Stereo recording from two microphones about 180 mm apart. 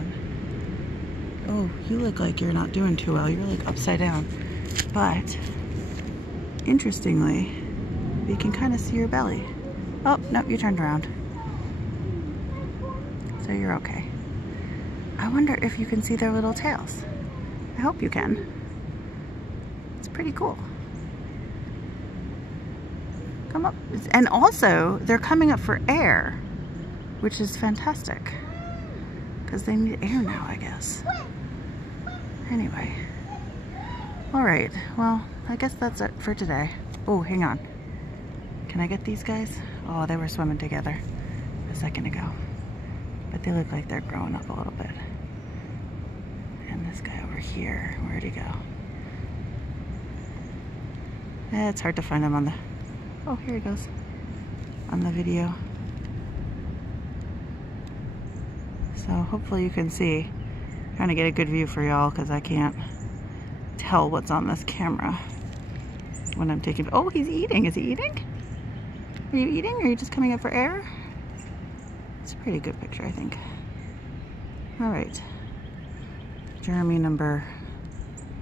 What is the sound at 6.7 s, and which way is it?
Speech, 10° left (ahead or behind).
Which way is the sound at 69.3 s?
15° left (ahead or behind).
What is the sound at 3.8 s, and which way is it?
Speech, 25° left (ahead or behind).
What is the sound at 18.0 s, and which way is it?
Speech, 5° left (ahead or behind).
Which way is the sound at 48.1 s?
15° left (ahead or behind).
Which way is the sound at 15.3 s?
15° left (ahead or behind).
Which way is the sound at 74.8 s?
15° left (ahead or behind).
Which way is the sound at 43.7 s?
10° left (ahead or behind).